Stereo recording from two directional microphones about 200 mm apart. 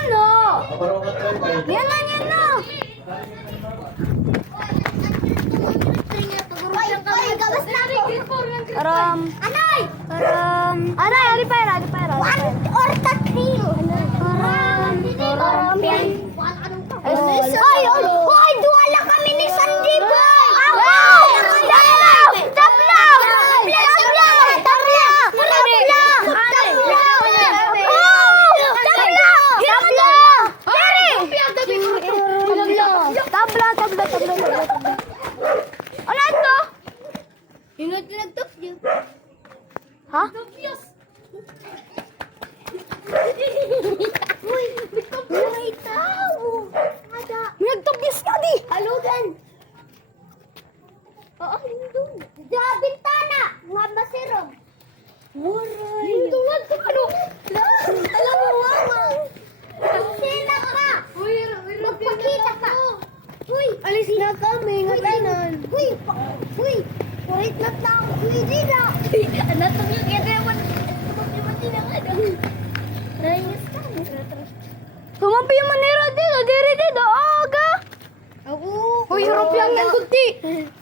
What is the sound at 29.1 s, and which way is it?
Children playing, 5° right (ahead or behind).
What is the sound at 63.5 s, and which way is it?
A child's voice, 50° left (ahead or behind).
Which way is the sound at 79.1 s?
15° left (ahead or behind).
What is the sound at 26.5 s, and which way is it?
Children playing, 35° left (ahead or behind).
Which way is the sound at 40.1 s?
5° left (ahead or behind).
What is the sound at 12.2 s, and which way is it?
A child's voice, 5° left (ahead or behind).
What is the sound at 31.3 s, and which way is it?
Children playing, 45° left (ahead or behind).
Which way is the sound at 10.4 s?
10° left (ahead or behind).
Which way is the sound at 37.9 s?
25° left (ahead or behind).